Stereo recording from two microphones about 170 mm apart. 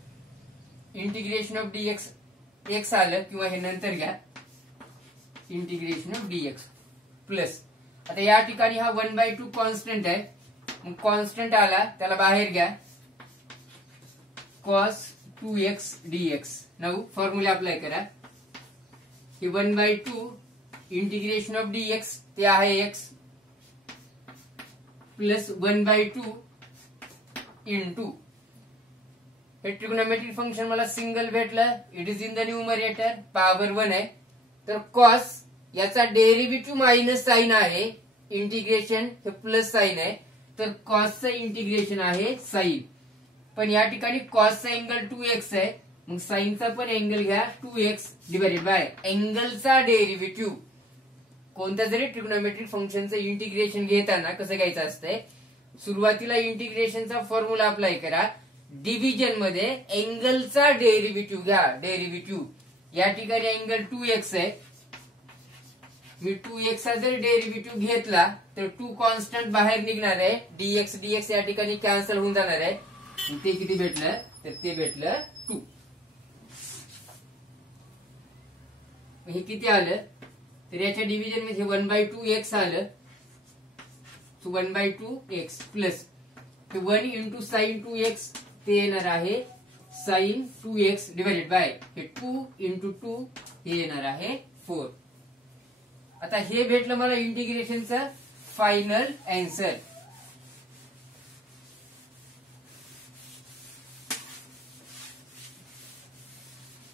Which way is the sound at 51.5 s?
5° right (ahead or behind).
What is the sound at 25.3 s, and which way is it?
Speech, centre (ahead or behind).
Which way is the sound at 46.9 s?
10° left (ahead or behind).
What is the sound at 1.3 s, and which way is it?
Speech, 10° right (ahead or behind).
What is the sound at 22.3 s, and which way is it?
Speech, 15° right (ahead or behind).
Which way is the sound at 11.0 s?
10° right (ahead or behind).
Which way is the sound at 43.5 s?
Centre (ahead or behind).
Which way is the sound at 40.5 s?
Centre (ahead or behind).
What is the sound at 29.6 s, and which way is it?
A woman's voice, 10° right (ahead or behind).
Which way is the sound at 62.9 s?
5° right (ahead or behind).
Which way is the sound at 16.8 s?
5° right (ahead or behind).